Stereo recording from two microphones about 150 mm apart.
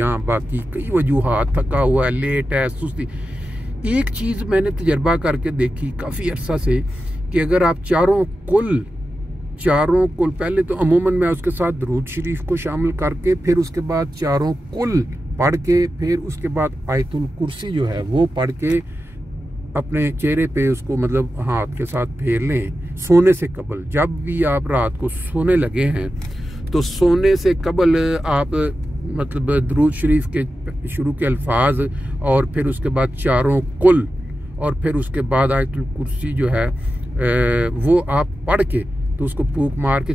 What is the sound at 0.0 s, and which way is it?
Speech, 15° right (ahead or behind).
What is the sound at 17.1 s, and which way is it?
Speech, 35° right (ahead or behind).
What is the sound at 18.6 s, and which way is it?
Speech, 15° right (ahead or behind).